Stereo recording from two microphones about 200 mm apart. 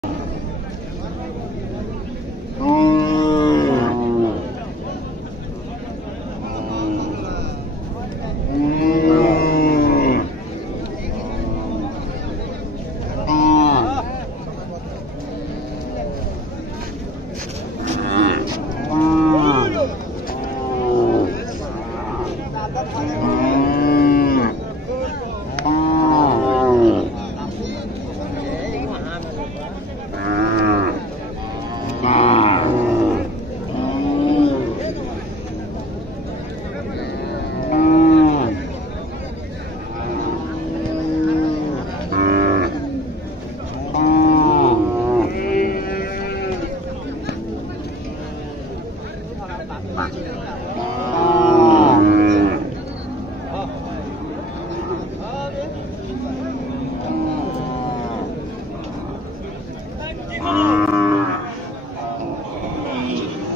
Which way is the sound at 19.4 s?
25° right (ahead or behind).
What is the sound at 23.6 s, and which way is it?
Moo, 50° left (ahead or behind).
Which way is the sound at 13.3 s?
35° left (ahead or behind).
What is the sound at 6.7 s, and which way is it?
Vehicle, 60° right (ahead or behind).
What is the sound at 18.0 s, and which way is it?
Cattle, 55° right (ahead or behind).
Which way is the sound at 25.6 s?
40° left (ahead or behind).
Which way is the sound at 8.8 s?
50° left (ahead or behind).